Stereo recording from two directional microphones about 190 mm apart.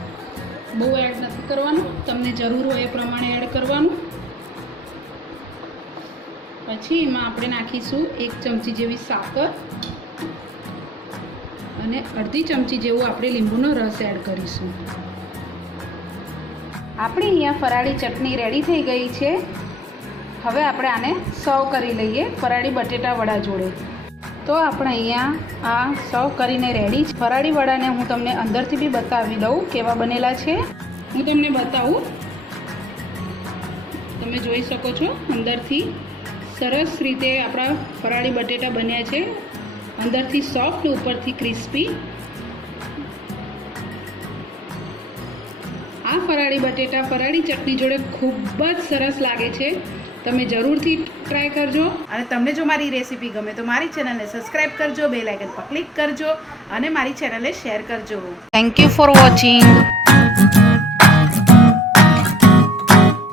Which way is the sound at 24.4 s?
5° right (ahead or behind).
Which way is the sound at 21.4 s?
Centre (ahead or behind).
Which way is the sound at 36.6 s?
45° right (ahead or behind).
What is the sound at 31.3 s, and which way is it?
A woman's voice, 55° right (ahead or behind).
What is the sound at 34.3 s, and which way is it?
Speech, 50° right (ahead or behind).